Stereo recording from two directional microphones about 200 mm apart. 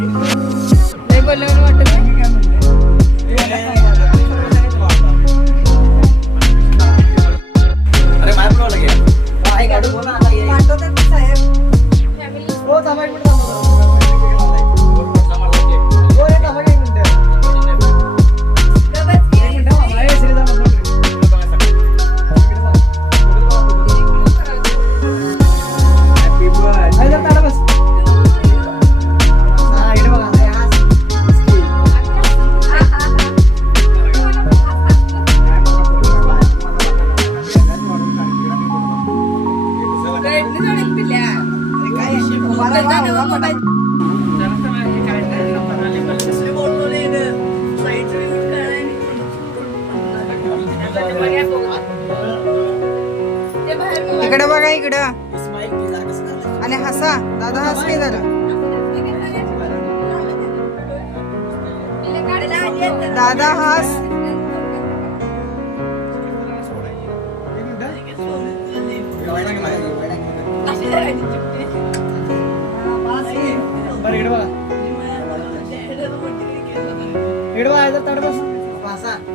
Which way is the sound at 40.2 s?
55° left (ahead or behind).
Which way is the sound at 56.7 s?
15° left (ahead or behind).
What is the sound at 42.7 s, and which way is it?
Speech, 60° left (ahead or behind).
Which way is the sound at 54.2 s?
15° left (ahead or behind).